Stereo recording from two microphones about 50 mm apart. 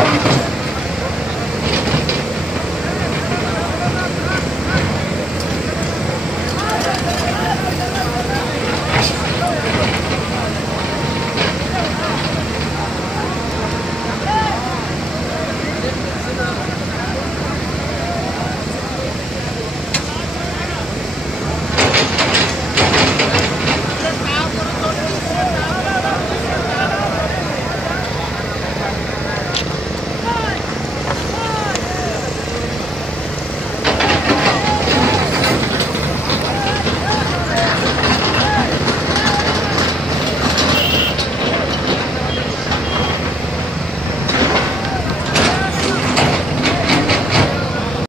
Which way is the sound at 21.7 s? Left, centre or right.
Right.